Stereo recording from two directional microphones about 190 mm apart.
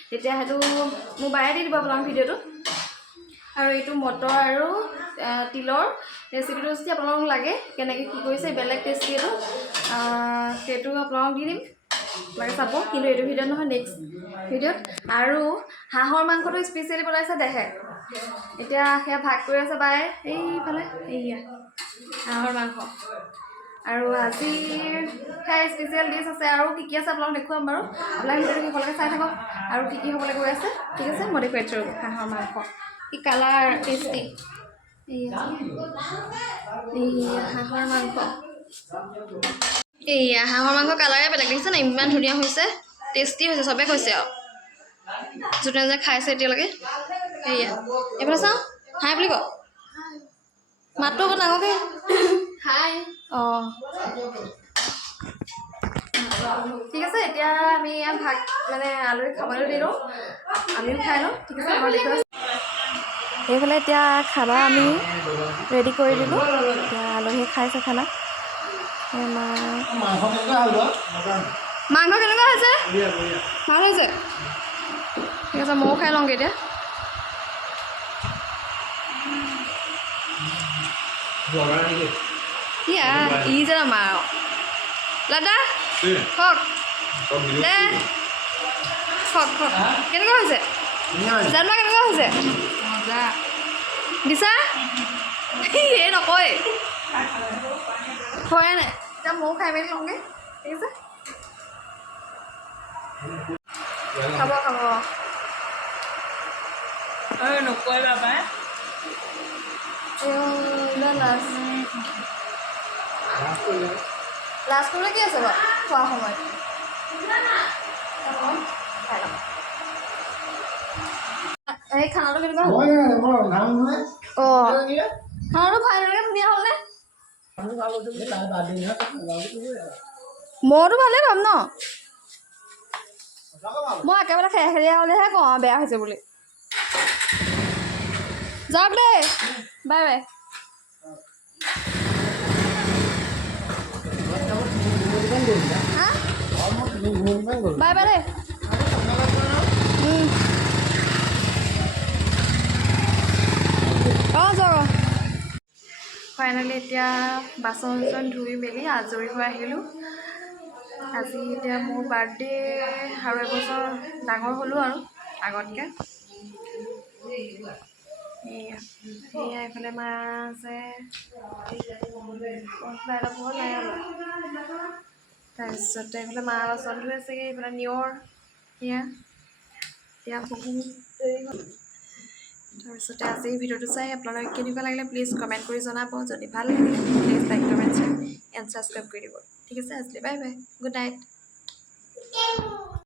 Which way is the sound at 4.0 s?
15° left (ahead or behind).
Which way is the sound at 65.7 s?
10° right (ahead or behind).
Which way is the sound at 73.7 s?
40° left (ahead or behind).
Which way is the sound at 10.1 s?
15° left (ahead or behind).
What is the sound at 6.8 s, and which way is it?
A woman's voice, 15° left (ahead or behind).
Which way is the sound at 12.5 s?
10° left (ahead or behind).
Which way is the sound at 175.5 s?
Centre (ahead or behind).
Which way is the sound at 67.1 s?
10° right (ahead or behind).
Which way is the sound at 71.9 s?
5° left (ahead or behind).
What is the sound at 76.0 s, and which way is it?
A woman's voice, 10° left (ahead or behind).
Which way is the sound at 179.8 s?
10° left (ahead or behind).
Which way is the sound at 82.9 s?
Centre (ahead or behind).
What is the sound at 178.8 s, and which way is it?
A woman's voice, 5° left (ahead or behind).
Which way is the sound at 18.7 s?
15° left (ahead or behind).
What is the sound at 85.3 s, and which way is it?
A woman's voice, 5° left (ahead or behind).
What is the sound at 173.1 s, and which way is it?
Speech, 25° right (ahead or behind).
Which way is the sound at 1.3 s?
10° left (ahead or behind).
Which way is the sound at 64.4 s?
5° right (ahead or behind).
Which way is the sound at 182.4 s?
5° left (ahead or behind).